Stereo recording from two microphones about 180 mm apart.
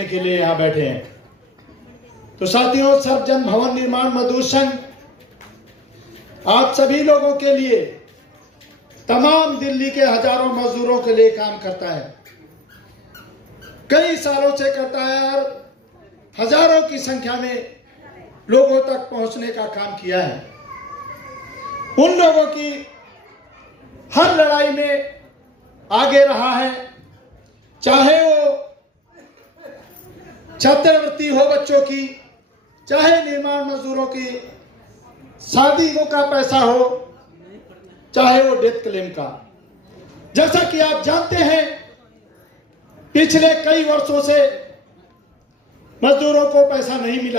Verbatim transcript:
के लिए यहाँ बैठे हैं। तो साथियों, सर्वजन भवन निर्माण मजदूर संघ आप सभी लोगों के लिए, तमाम दिल्ली के हजारों मजदूरों के लिए काम करता है, कई सालों से करता है और हजारों की संख्या में लोगों तक पहुंचने का काम किया है। उन लोगों की हर लड़ाई में आगे रहा है, चाहे वो छात्रवृत्ति हो बच्चों की, चाहे निर्माण मजदूरों की शादी का पैसा हो, चाहे वो डेथ क्लेम का। जैसा कि आप जानते हैं, पिछले कई वर्षों से मजदूरों को पैसा नहीं मिला।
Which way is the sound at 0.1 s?
35° left (ahead or behind).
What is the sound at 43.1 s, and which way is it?
A man's voice, 40° left (ahead or behind).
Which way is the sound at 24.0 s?
15° left (ahead or behind).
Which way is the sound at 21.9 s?
35° left (ahead or behind).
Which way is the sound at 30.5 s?
55° right (ahead or behind).